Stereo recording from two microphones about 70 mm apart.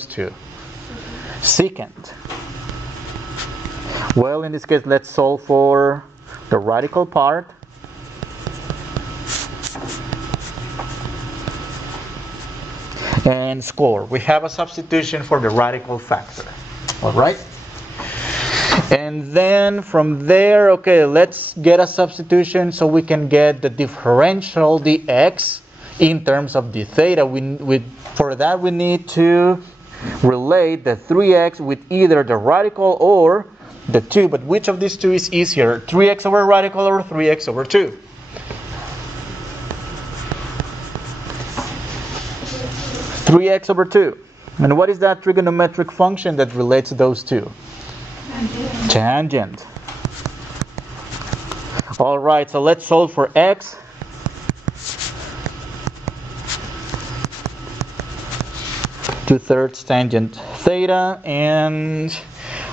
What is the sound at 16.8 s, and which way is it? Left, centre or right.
Speech, left.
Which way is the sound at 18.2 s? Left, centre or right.
Centre.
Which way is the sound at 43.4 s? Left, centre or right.
Right.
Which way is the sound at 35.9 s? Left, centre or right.
Right.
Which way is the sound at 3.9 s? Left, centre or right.
Right.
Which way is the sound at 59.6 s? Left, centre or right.
Centre.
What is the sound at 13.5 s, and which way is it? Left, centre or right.
Speech, right.